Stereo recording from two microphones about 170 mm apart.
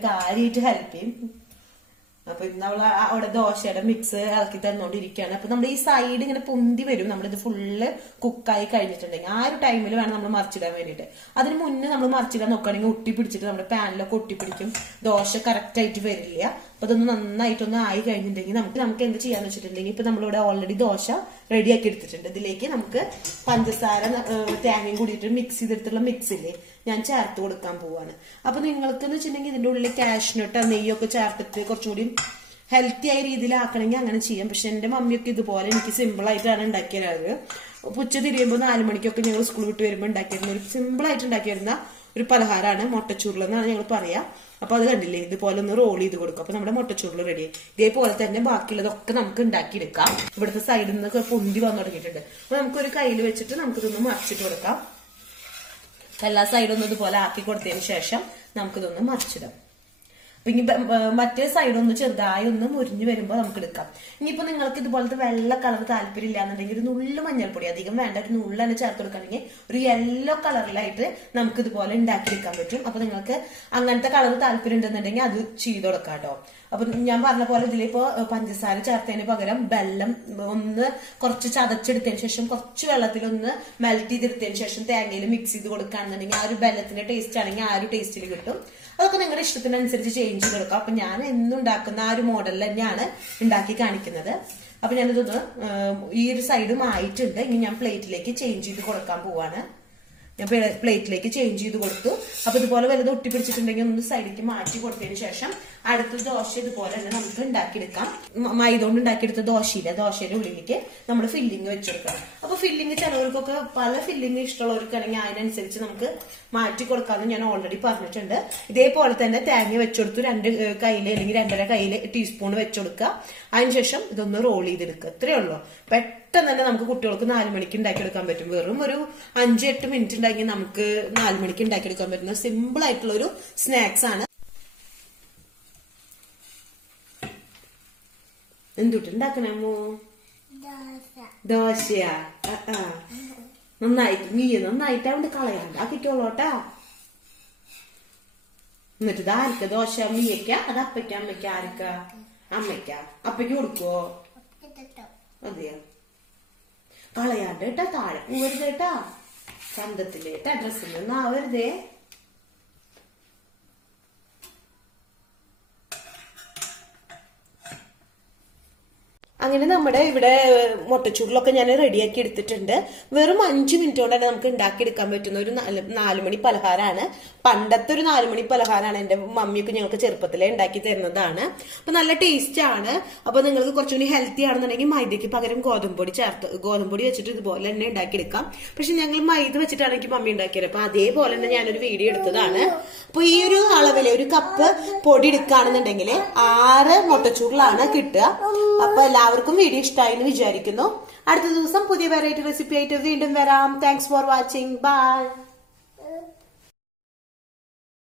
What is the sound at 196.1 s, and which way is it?
A woman's voice, 40° right (ahead or behind).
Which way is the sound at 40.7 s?
50° right (ahead or behind).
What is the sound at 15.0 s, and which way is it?
A woman's voice, 65° right (ahead or behind).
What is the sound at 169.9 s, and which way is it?
A woman's voice, 10° right (ahead or behind).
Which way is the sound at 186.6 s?
60° right (ahead or behind).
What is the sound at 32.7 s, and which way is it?
A woman's voice, 50° right (ahead or behind).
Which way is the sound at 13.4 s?
55° right (ahead or behind).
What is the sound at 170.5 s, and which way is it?
A woman's voice, 50° right (ahead or behind).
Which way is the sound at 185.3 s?
55° right (ahead or behind).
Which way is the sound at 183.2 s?
25° right (ahead or behind).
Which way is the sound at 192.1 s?
55° right (ahead or behind).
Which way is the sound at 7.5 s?
45° right (ahead or behind).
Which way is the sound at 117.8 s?
45° right (ahead or behind).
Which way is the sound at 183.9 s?
55° right (ahead or behind).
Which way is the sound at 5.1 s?
60° right (ahead or behind).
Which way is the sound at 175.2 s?
30° right (ahead or behind).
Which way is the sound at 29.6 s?
55° right (ahead or behind).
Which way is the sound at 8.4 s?
55° right (ahead or behind).